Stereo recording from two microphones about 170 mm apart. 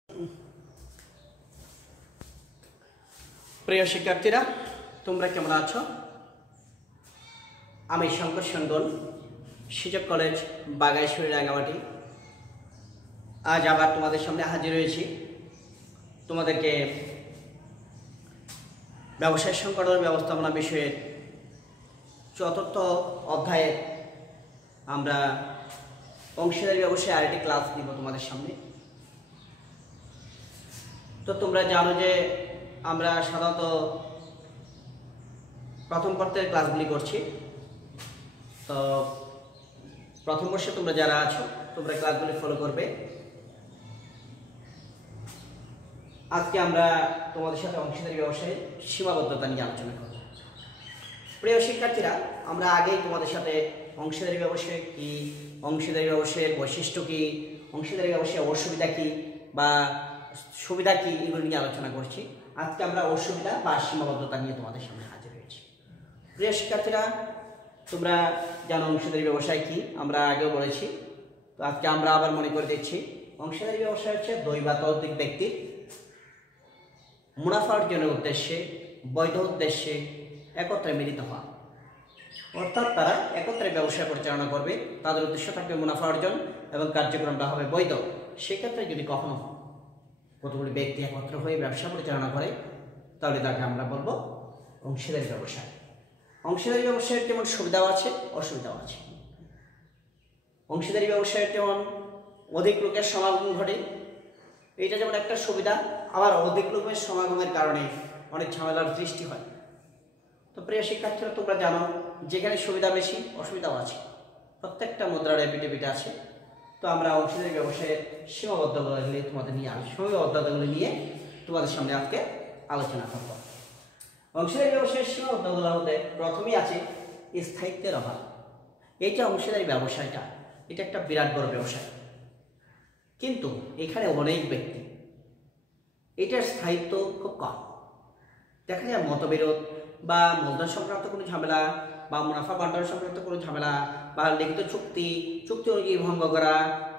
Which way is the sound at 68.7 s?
10° left (ahead or behind).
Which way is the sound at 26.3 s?
10° left (ahead or behind).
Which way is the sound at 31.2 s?
10° left (ahead or behind).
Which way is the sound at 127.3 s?
15° left (ahead or behind).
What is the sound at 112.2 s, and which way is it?
A man's voice, 15° left (ahead or behind).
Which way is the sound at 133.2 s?
15° left (ahead or behind).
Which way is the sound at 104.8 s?
10° left (ahead or behind).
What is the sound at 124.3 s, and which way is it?
A man's voice, 10° left (ahead or behind).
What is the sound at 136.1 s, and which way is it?
A man's voice, 10° left (ahead or behind).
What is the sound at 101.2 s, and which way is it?
A man's voice, 10° left (ahead or behind).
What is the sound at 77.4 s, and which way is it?
A man's voice, 5° left (ahead or behind).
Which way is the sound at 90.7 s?
20° left (ahead or behind).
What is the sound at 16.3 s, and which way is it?
A man's voice, centre (ahead or behind).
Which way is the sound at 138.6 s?
10° left (ahead or behind).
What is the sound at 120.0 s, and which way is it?
A man's voice, 5° left (ahead or behind).